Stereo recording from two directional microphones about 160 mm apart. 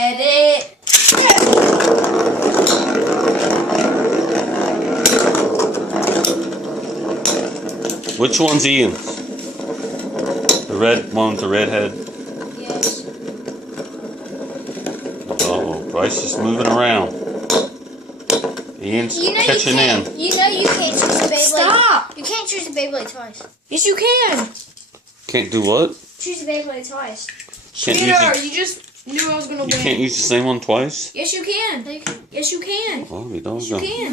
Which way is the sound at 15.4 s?
Centre (ahead or behind).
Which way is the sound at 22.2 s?
5° left (ahead or behind).